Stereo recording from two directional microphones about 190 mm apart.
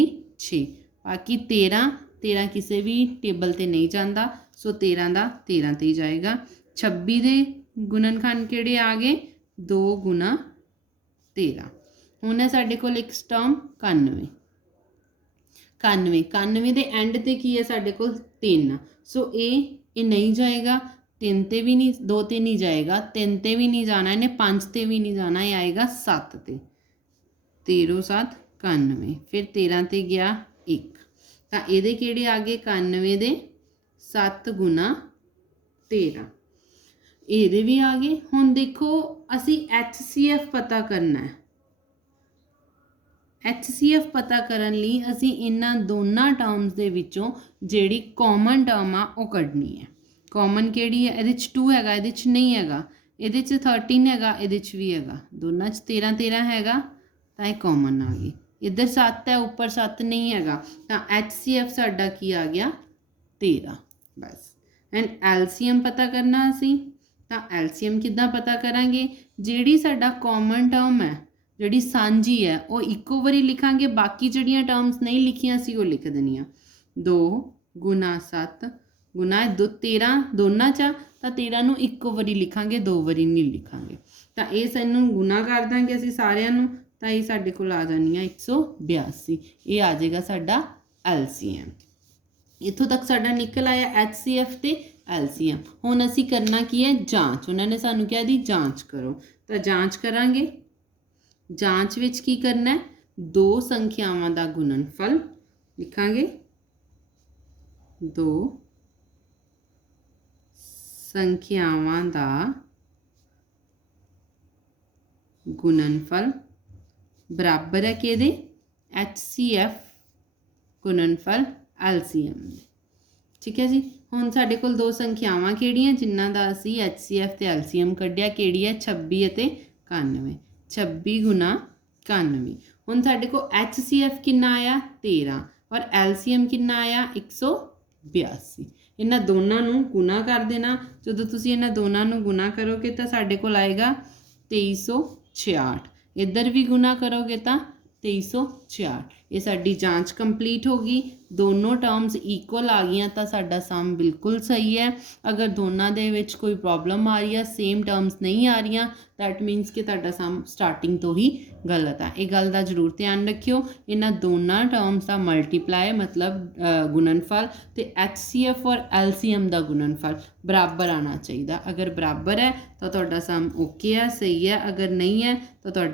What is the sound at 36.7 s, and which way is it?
Speech, 35° right (ahead or behind).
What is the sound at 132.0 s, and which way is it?
A woman's voice, 40° right (ahead or behind).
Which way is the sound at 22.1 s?
35° right (ahead or behind).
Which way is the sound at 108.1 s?
50° right (ahead or behind).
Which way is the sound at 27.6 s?
45° right (ahead or behind).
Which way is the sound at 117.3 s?
45° right (ahead or behind).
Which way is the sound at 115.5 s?
50° right (ahead or behind).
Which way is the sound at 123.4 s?
35° right (ahead or behind).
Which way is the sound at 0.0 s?
40° right (ahead or behind).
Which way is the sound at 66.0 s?
45° right (ahead or behind).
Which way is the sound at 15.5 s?
40° right (ahead or behind).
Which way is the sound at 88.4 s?
35° right (ahead or behind).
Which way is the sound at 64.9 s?
45° right (ahead or behind).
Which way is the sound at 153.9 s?
40° right (ahead or behind).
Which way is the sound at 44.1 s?
50° right (ahead or behind).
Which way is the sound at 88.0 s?
40° right (ahead or behind).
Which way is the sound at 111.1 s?
50° right (ahead or behind).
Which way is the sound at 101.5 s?
50° right (ahead or behind).